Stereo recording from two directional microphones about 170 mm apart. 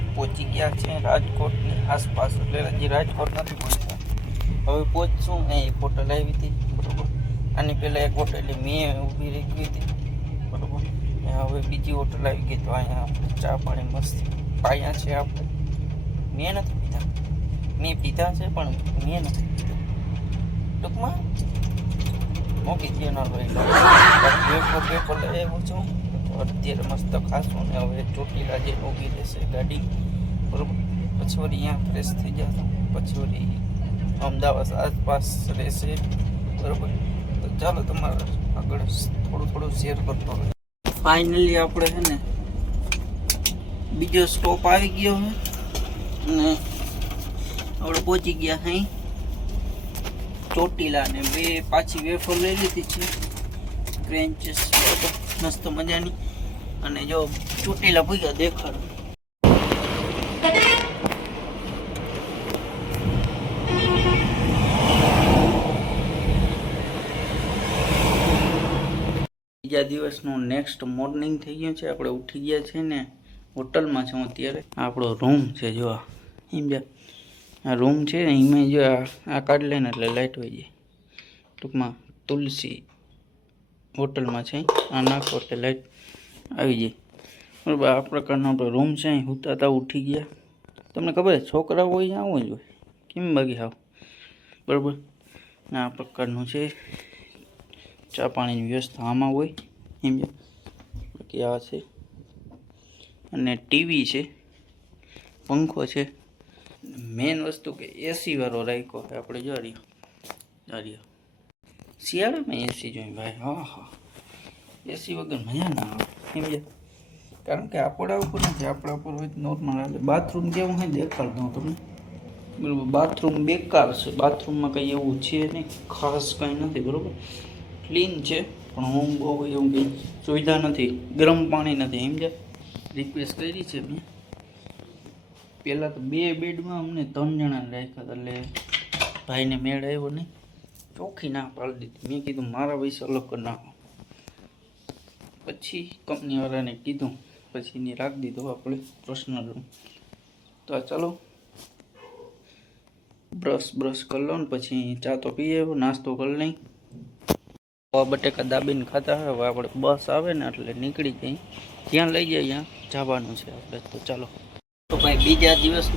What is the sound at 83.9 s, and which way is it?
Speech, centre (ahead or behind).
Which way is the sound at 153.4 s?
10° right (ahead or behind).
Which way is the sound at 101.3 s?
20° right (ahead or behind).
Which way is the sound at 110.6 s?
Centre (ahead or behind).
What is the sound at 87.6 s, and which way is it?
Speech, centre (ahead or behind).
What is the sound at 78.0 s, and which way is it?
Speech, 5° right (ahead or behind).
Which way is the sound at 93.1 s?
5° right (ahead or behind).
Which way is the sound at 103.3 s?
5° right (ahead or behind).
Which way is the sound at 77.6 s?
15° right (ahead or behind).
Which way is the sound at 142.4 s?
5° right (ahead or behind).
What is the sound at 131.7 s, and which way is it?
Speech, 15° right (ahead or behind).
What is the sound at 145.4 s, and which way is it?
Speech, 5° right (ahead or behind).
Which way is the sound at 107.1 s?
5° right (ahead or behind).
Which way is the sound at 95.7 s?
10° right (ahead or behind).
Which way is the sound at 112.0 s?
15° right (ahead or behind).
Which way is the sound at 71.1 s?
5° right (ahead or behind).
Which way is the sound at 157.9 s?
5° right (ahead or behind).